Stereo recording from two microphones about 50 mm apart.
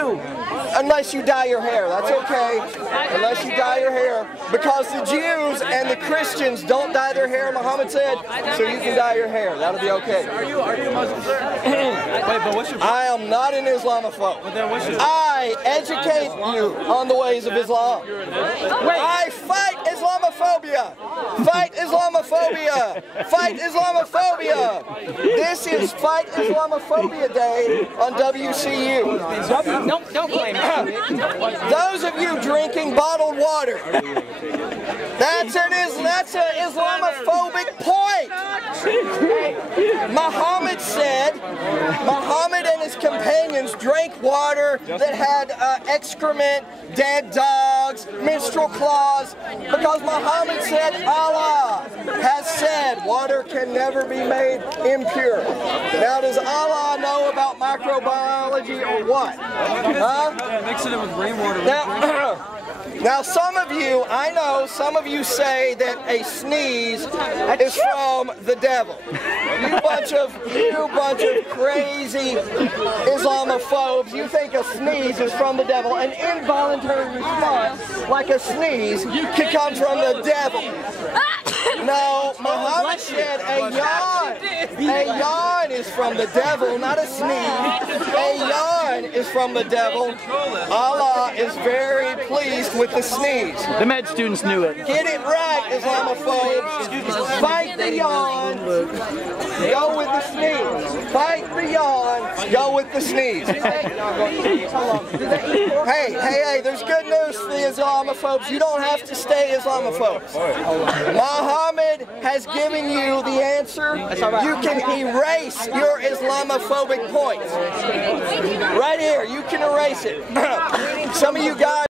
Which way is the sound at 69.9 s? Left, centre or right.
Centre.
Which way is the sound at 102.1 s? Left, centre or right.
Left.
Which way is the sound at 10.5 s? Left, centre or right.
Right.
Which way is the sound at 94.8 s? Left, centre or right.
Centre.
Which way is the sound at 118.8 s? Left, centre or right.
Centre.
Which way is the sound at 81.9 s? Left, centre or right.
Centre.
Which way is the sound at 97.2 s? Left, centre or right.
Centre.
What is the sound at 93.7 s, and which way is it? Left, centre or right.
Speech, left.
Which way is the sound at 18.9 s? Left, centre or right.
Centre.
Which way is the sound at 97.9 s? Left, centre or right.
Centre.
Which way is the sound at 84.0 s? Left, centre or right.
Centre.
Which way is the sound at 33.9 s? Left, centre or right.
Centre.